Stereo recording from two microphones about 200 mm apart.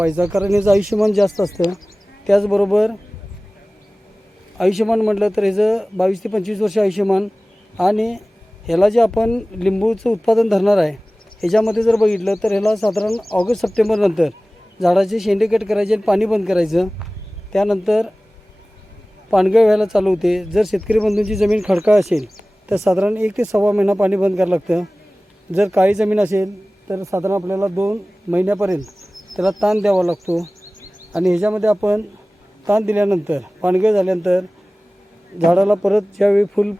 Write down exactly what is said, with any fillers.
व्हायचा कारण याचं आयुष्यमान जास्त असतं. त्याचबरोबर आयुष्यमान म्हटलं तर ह्याचं बावीस ते पंचवीस वर्ष आयुष्यमान. आणि ह्याला जे आपण लिंबूचं उत्पादन धरणार आहे ह्याच्यामध्ये जर बघितलं तर ह्याला साधारण ऑगस्ट सप्टेंबरनंतर झाडाचे शेंडे कट करायचे आणि पाणी बंद करायचं. त्यानंतर पानगळ व्हायला चालू होते. जर शेतकरी बंधूंची जमीन खडकाळ असेल तर साधारण एक ते सव्वा महिना पाणी बंद करावं लागतं. जर काळी जमीन असेल तर साधारण आपल्याला दोन महिन्यापर्यंत त्याला ताण द्यावा लागतो. आणि ह्याच्यामध्ये आपण ताण दिल्यानंतर पानगळ झाल्यानंतर झाडाला परत ज्यावेळी फुल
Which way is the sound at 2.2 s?
Centre (ahead or behind).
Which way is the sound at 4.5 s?
Centre (ahead or behind).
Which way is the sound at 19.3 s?
Centre (ahead or behind).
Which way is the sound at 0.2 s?
10° right (ahead or behind).